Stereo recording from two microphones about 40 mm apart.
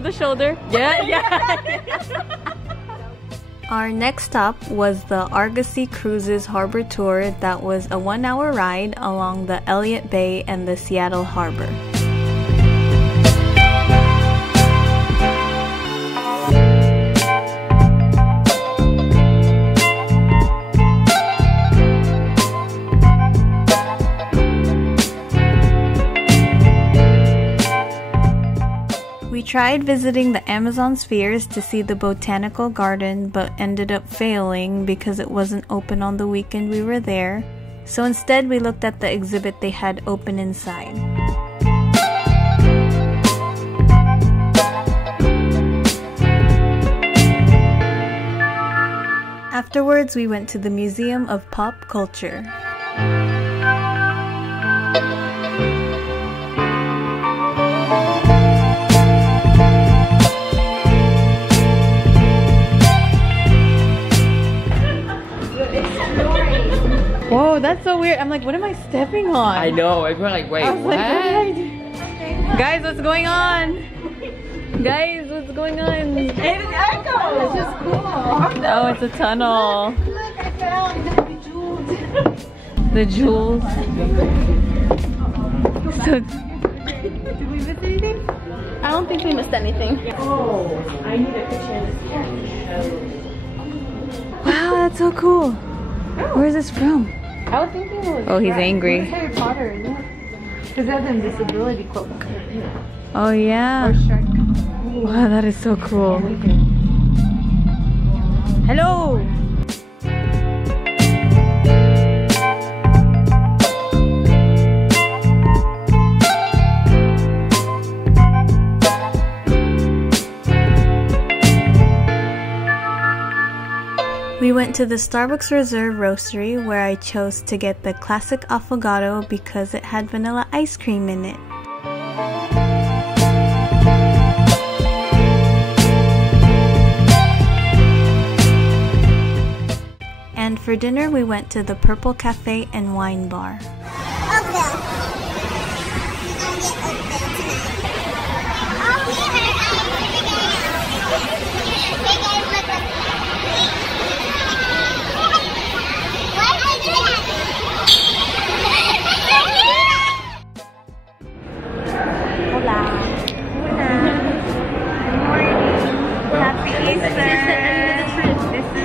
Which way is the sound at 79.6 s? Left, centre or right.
Right.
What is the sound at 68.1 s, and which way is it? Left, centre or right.
A woman's voice, right.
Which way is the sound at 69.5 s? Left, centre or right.
Left.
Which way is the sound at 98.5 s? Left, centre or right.
Centre.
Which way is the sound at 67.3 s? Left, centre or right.
Left.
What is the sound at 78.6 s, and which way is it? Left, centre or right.
A woman's voice, right.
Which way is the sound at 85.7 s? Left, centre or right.
Right.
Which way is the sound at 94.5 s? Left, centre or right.
Centre.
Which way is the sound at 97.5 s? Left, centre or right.
Right.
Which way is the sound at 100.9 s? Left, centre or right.
Right.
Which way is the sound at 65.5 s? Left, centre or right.
Right.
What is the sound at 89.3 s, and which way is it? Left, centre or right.
A woman's voice, left.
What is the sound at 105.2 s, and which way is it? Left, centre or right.
Speech, left.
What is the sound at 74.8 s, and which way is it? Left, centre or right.
A man's voice, right.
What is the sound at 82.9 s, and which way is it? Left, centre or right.
Speech, centre.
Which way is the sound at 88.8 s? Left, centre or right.
Left.